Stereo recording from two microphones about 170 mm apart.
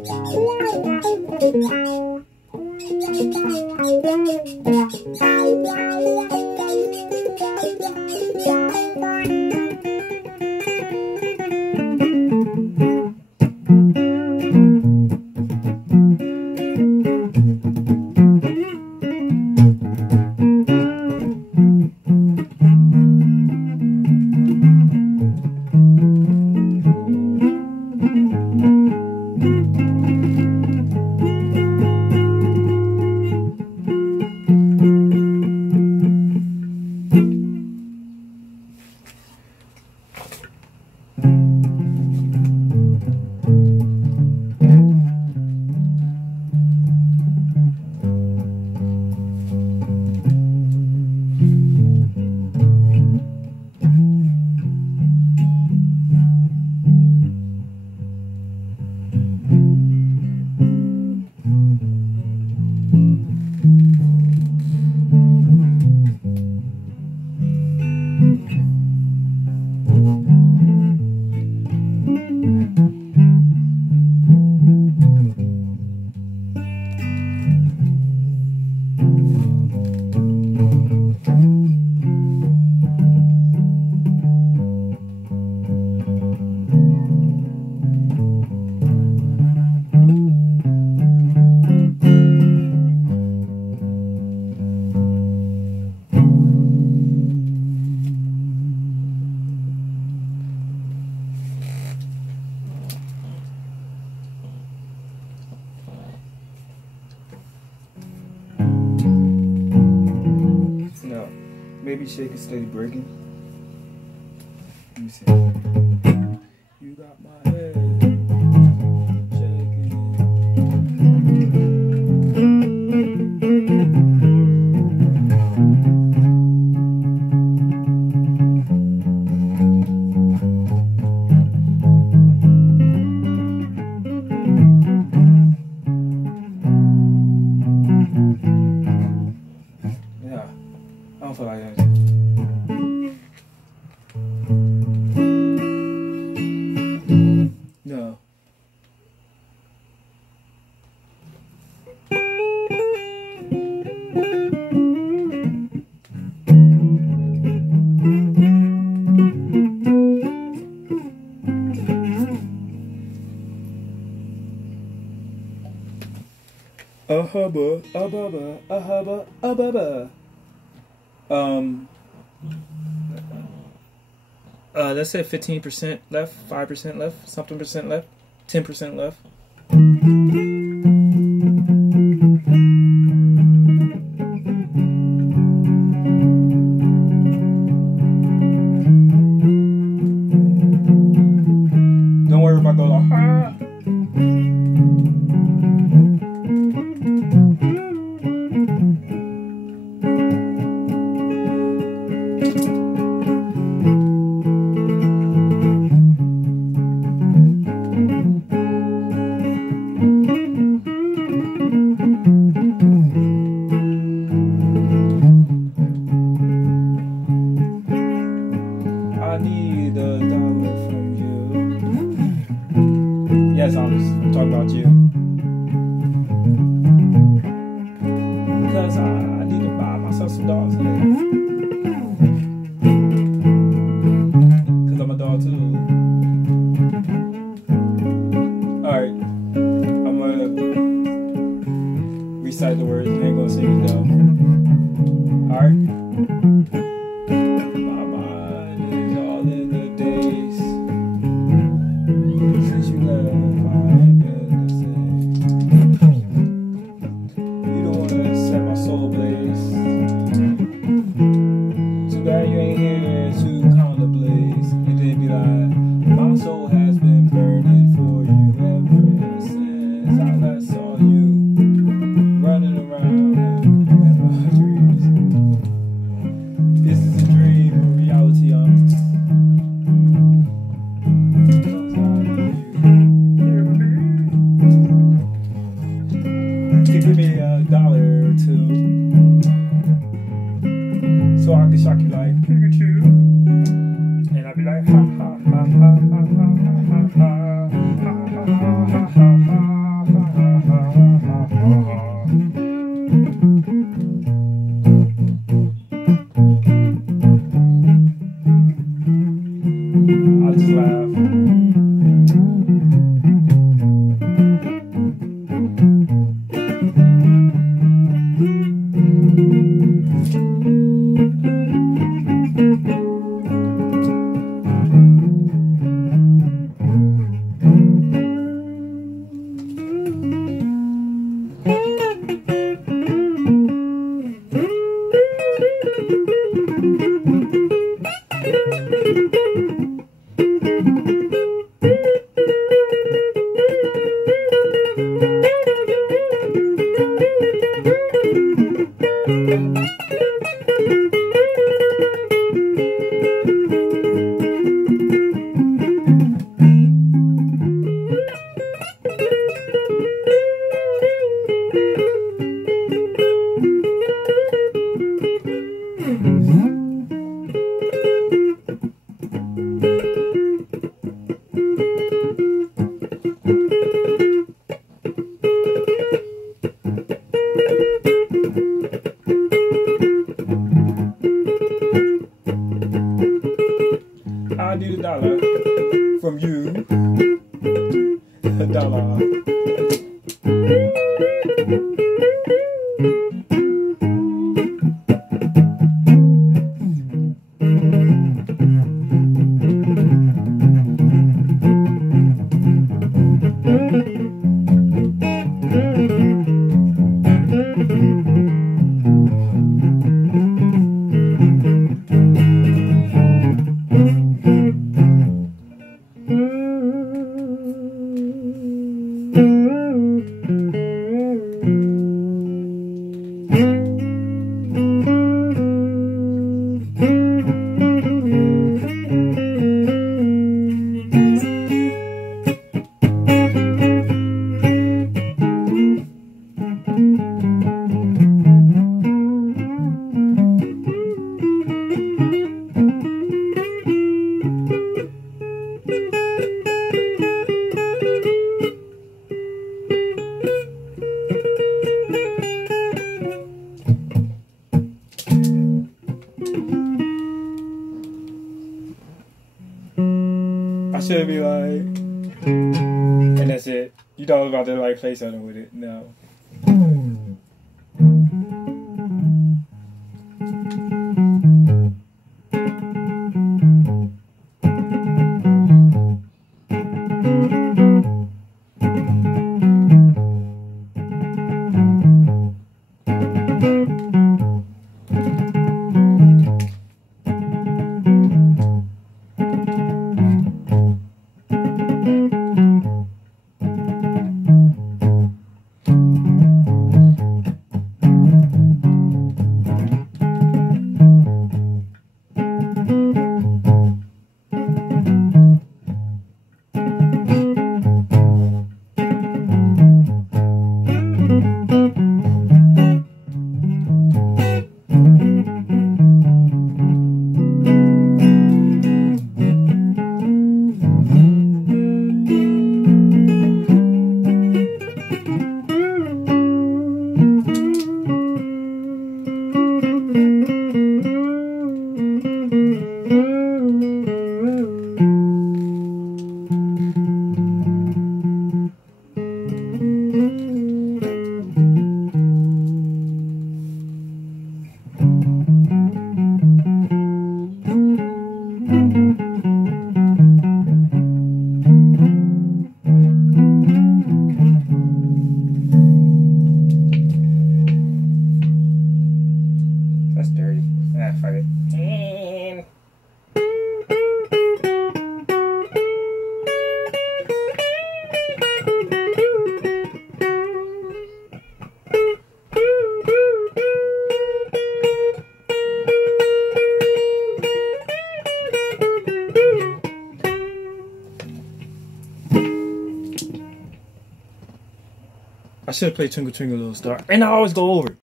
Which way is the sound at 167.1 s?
15° left (ahead or behind).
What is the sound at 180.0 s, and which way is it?
Music, 45° right (ahead or behind).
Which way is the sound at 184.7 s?
45° right (ahead or behind).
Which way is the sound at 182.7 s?
5° right (ahead or behind).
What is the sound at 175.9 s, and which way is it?
Speech, 25° left (ahead or behind).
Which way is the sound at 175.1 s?
80° right.